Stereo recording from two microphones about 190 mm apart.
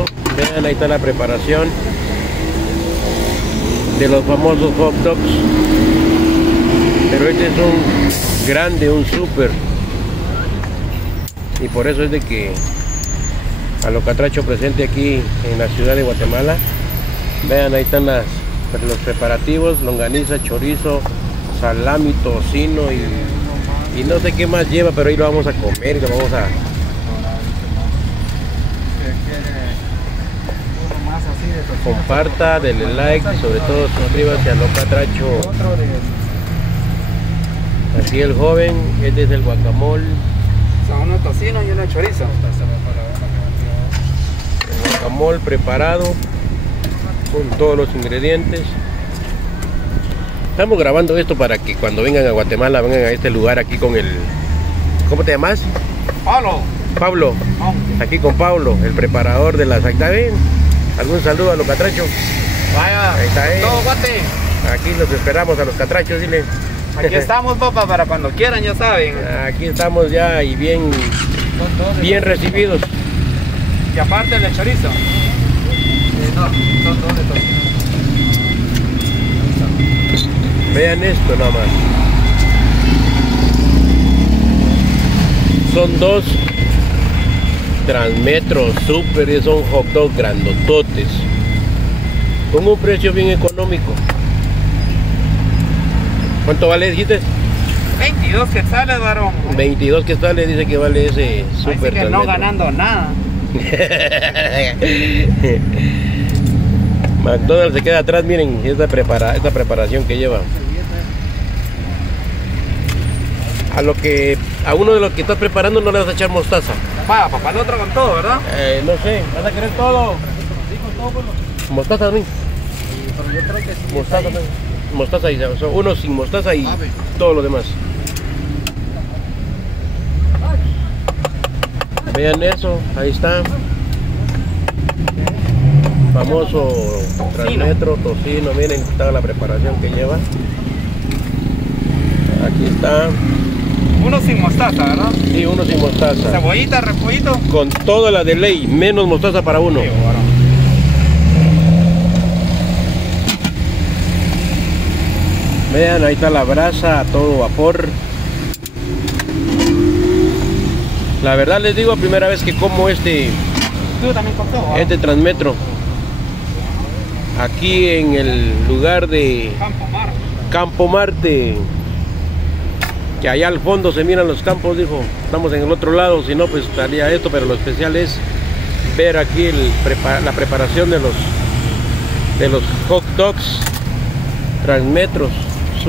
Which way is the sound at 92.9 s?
Centre (ahead or behind).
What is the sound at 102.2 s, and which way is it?
Speech, 30° right (ahead or behind).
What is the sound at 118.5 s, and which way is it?
Speech, 5° right (ahead or behind).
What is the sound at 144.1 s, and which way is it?
Speech, 5° right (ahead or behind).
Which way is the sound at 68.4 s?
5° left (ahead or behind).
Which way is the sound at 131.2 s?
5° left (ahead or behind).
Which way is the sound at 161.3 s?
5° left (ahead or behind).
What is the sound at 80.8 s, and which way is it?
Speech, 10° right (ahead or behind).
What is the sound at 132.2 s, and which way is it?
Speech, 5° left (ahead or behind).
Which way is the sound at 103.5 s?
5° right (ahead or behind).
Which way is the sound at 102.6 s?
45° right (ahead or behind).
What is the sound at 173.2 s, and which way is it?
Speech, 5° right (ahead or behind).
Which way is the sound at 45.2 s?
Centre (ahead or behind).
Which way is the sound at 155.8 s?
10° left (ahead or behind).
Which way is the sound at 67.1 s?
25° right (ahead or behind).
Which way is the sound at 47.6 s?
5° right (ahead or behind).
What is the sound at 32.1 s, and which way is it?
Speech, centre (ahead or behind).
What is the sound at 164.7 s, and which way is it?
Speech, centre (ahead or behind).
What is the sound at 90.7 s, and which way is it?
Speech, 5° left (ahead or behind).